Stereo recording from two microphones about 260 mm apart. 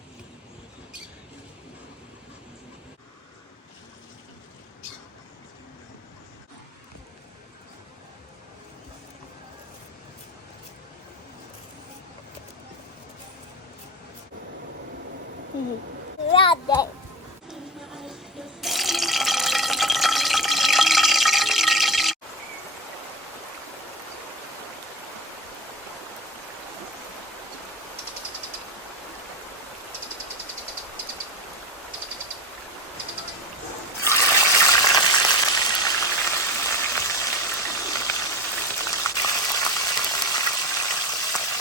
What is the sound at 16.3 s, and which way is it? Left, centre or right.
A child's voice, centre.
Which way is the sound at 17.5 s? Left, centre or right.
Centre.